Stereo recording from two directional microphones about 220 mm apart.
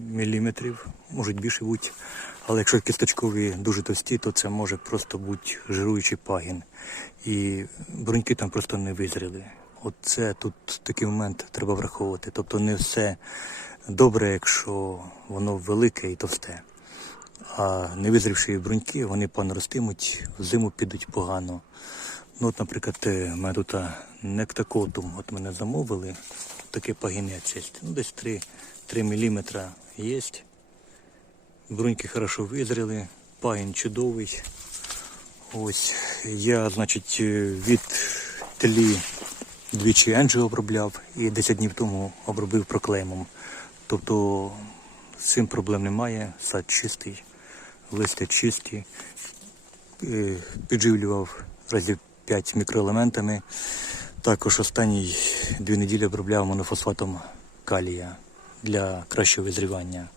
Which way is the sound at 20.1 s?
15° left (ahead or behind).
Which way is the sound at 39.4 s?
30° left (ahead or behind).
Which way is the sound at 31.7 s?
Centre (ahead or behind).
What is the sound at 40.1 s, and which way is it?
Speech, 15° left (ahead or behind).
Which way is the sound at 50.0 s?
15° left (ahead or behind).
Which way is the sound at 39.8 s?
20° left (ahead or behind).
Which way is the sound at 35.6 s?
15° left (ahead or behind).